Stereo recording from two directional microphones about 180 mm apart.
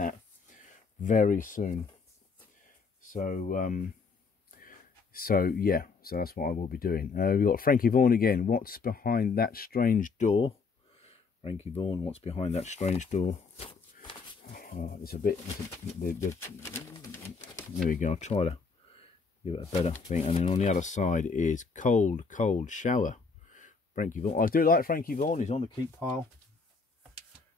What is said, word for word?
that very soon. So um so yeah, so that's what I will be doing. Uh, we've got Frankie Vaughan again. What's behind that strange door? Frankie Vaughan, what's behind that strange door? Oh, it's a bit, it's a, the, the, there we go. I'll try to give it a better thing. And then on the other side is Cold Cold Shower. Frankie Vaughan. I do like Frankie Vaughan. He's on the keep pile.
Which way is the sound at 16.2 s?
15° left (ahead or behind).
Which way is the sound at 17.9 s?
45° left (ahead or behind).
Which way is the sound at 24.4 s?
50° left (ahead or behind).